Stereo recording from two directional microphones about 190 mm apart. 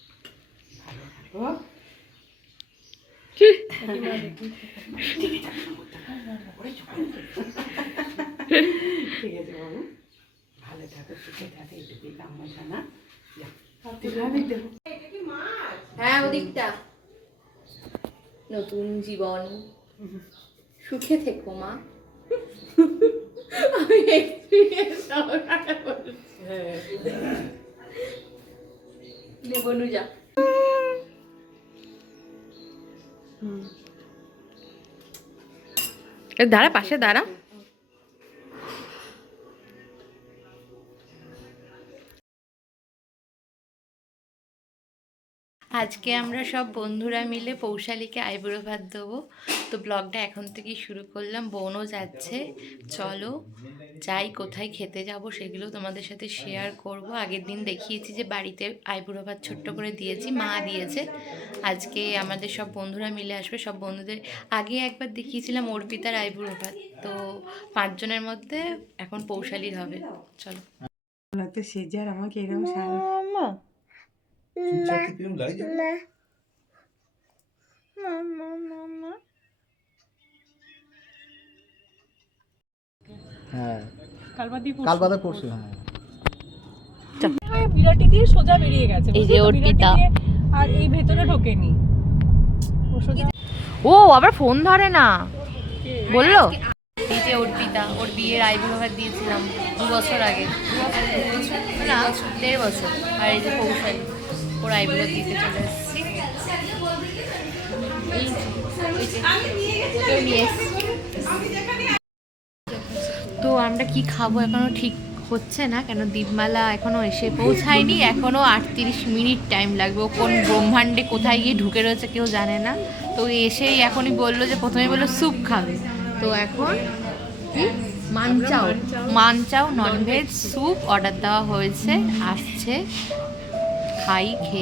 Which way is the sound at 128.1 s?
15° left (ahead or behind).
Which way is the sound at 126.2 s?
10° left (ahead or behind).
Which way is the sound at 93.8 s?
5° right (ahead or behind).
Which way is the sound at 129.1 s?
5° right (ahead or behind).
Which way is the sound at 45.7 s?
Centre (ahead or behind).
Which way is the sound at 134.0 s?
5° right (ahead or behind).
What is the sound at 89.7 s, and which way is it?
Vehicle, 30° right (ahead or behind).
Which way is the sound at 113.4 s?
10° left (ahead or behind).